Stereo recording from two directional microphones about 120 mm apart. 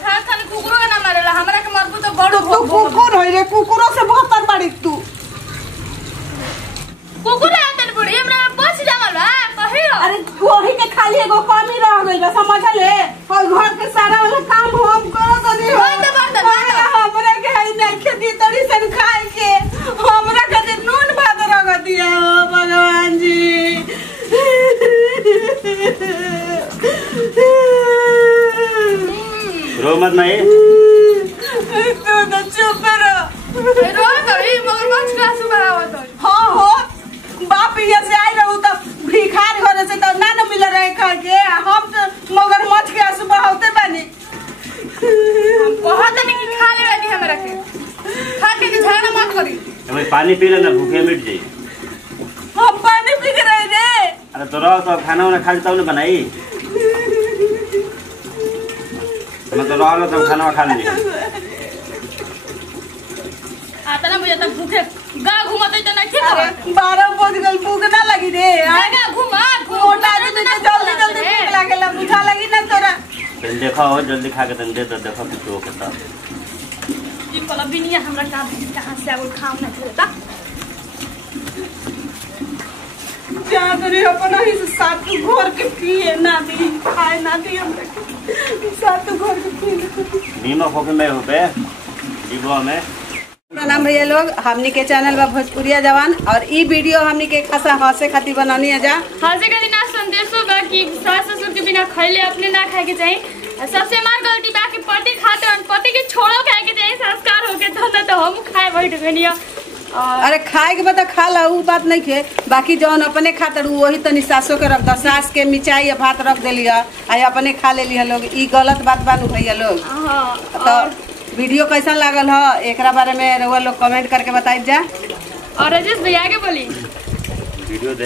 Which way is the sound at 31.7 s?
5° left (ahead or behind).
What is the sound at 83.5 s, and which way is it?
Speech, 10° left (ahead or behind).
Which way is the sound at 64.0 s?
15° left (ahead or behind).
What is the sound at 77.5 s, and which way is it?
Speech, 15° left (ahead or behind).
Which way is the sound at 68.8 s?
15° left (ahead or behind).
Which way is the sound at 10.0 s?
20° right (ahead or behind).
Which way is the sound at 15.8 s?
20° left (ahead or behind).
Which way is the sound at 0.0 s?
15° left (ahead or behind).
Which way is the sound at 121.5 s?
5° left (ahead or behind).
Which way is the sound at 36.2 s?
5° left (ahead or behind).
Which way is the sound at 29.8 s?
Centre (ahead or behind).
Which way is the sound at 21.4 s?
5° left (ahead or behind).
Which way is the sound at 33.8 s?
15° left (ahead or behind).